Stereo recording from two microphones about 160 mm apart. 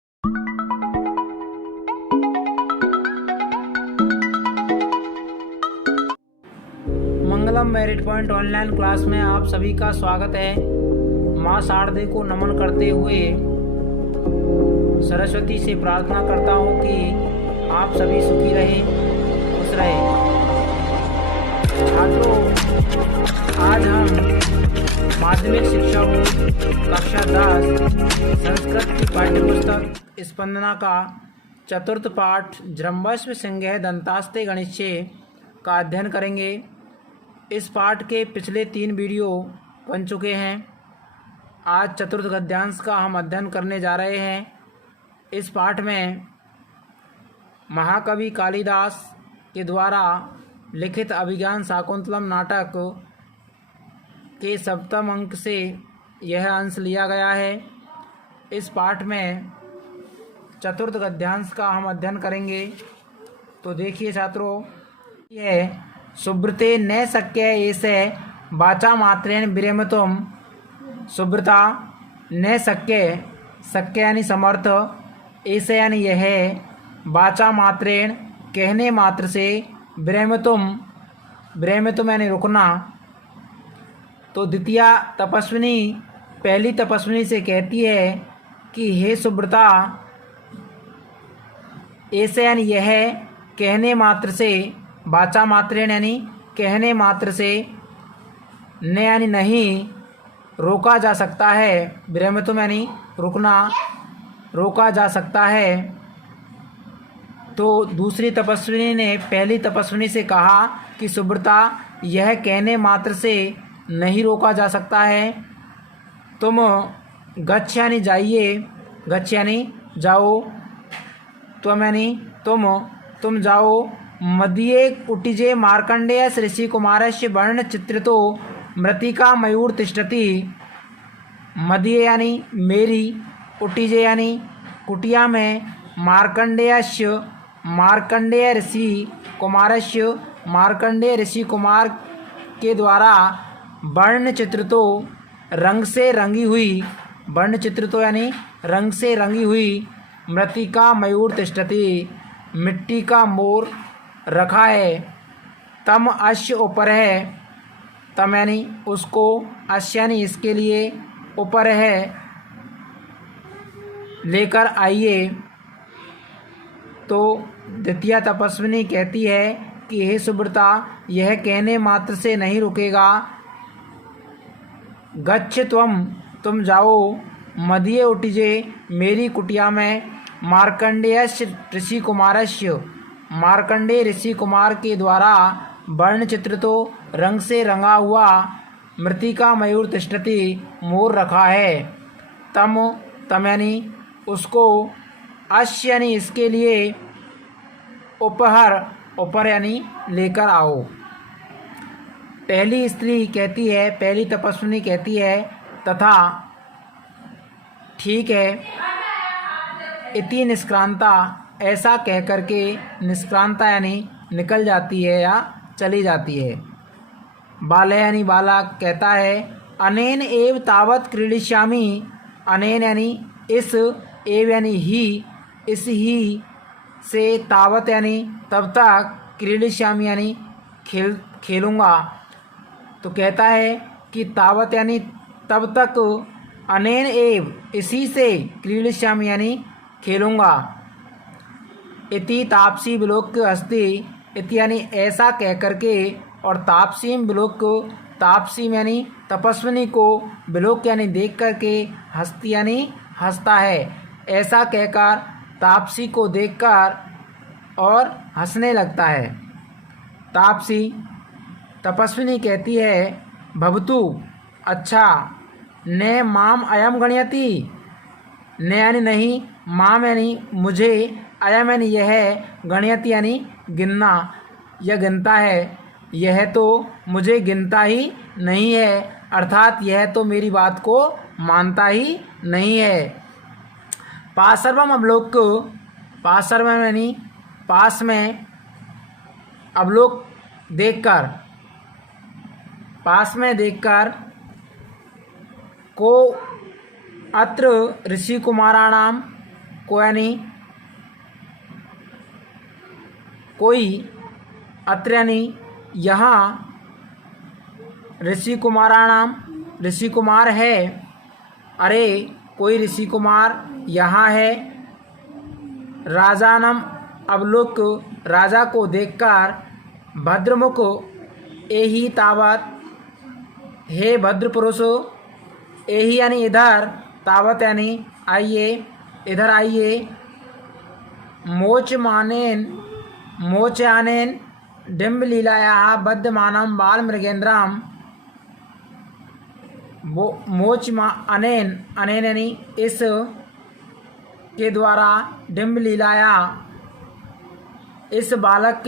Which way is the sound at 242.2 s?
90° left.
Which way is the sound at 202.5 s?
90° left.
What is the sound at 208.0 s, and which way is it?
Speech, 90° left.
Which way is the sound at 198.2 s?
90° left.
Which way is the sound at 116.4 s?
90° left.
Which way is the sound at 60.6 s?
90° left.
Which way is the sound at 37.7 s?
90° left.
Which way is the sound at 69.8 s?
90° left.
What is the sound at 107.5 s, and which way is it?
Speech, 90° left.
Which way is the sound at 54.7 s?
90° left.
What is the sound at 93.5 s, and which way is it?
Speech, 90° left.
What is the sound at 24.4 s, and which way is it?
Music, centre (ahead or behind).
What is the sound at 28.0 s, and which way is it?
Music, centre (ahead or behind).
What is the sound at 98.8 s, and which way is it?
Speech, 90° left.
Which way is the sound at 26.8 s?
Centre (ahead or behind).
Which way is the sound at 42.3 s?
90° left.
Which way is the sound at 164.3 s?
90° left.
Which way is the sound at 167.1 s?
90° left.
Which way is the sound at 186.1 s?
90° left.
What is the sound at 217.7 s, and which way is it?
A woman's voice, 90° left.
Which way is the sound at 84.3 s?
90° left.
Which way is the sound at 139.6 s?
90° left.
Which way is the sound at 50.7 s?
90° left.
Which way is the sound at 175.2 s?
90° left.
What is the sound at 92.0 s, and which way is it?
Speech, 90° left.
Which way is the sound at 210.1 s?
90° left.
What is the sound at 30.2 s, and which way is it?
Speech, 90° left.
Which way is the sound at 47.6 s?
90° left.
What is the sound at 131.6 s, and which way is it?
Speech, 90° left.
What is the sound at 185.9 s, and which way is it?
Speech, 75° left (ahead or behind).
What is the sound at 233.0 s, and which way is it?
Speech, 90° left.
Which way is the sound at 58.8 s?
90° left.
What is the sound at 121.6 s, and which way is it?
Speech, 90° left.